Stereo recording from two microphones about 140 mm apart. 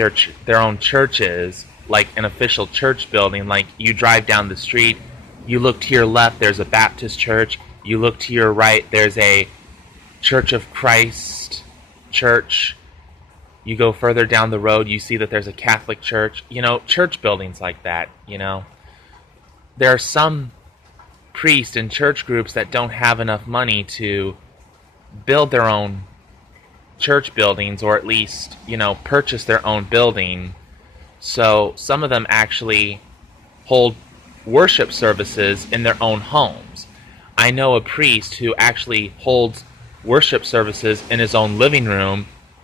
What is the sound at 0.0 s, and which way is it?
A man's voice, 30° right (ahead or behind).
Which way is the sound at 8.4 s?
20° right (ahead or behind).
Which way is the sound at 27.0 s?
35° right (ahead or behind).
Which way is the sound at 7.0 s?
40° right (ahead or behind).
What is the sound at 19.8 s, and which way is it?
A man's voice, 30° right (ahead or behind).